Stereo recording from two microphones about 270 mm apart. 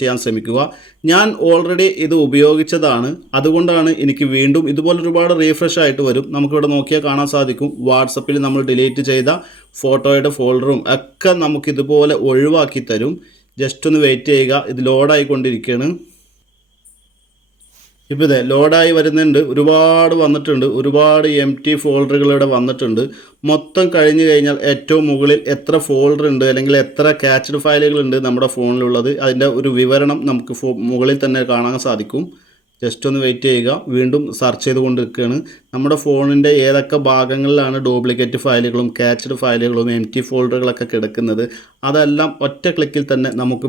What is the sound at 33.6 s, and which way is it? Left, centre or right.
A man's voice, left.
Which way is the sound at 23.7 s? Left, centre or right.
Centre.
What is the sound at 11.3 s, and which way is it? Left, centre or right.
Speech, left.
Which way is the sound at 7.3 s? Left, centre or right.
Centre.